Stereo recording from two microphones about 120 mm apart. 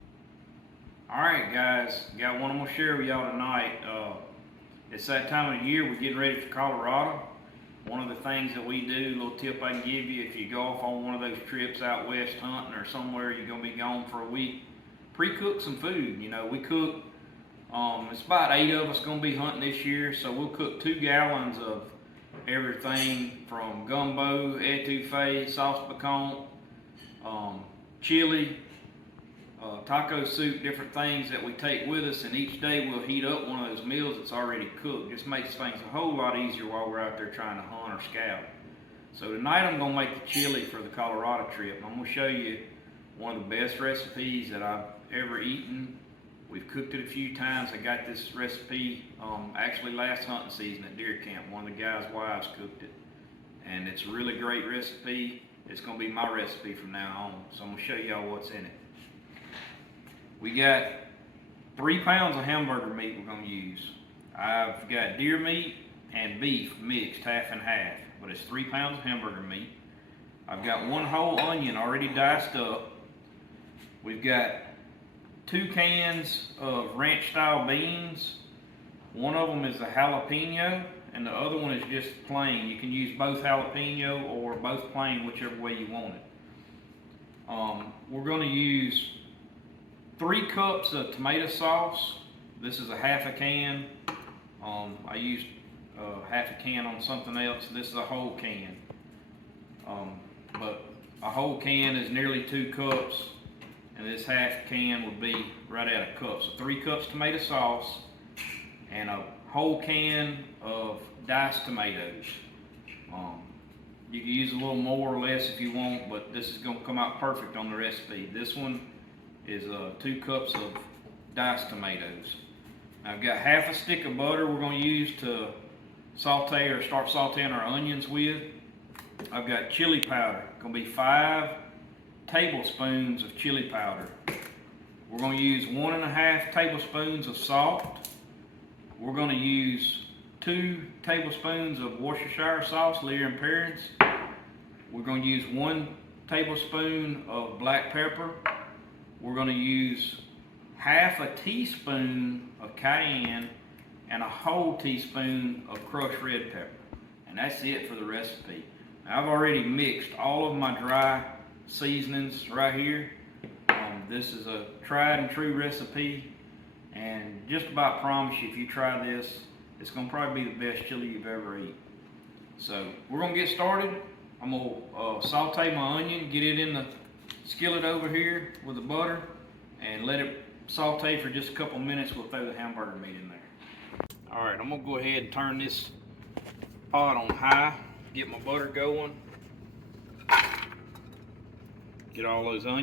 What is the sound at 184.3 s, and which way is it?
Speech, 90° right.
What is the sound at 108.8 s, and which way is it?
Speech, 25° right (ahead or behind).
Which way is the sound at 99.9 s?
25° right (ahead or behind).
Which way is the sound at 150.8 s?
25° right (ahead or behind).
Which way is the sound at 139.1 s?
25° right (ahead or behind).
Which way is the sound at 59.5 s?
Centre (ahead or behind).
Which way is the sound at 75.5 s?
25° right (ahead or behind).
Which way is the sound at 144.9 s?
25° right (ahead or behind).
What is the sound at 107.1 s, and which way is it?
Speech, 25° right (ahead or behind).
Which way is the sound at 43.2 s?
25° right (ahead or behind).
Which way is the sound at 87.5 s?
30° right (ahead or behind).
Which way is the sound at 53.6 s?
25° right (ahead or behind).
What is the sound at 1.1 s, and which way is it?
A man's voice, 25° right (ahead or behind).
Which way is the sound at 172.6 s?
25° right (ahead or behind).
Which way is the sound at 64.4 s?
25° right (ahead or behind).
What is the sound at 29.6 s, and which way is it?
Speech, 25° right (ahead or behind).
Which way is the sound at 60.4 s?
25° right (ahead or behind).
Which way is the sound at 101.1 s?
25° right (ahead or behind).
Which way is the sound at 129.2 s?
25° right (ahead or behind).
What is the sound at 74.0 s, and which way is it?
A man's voice, 25° right (ahead or behind).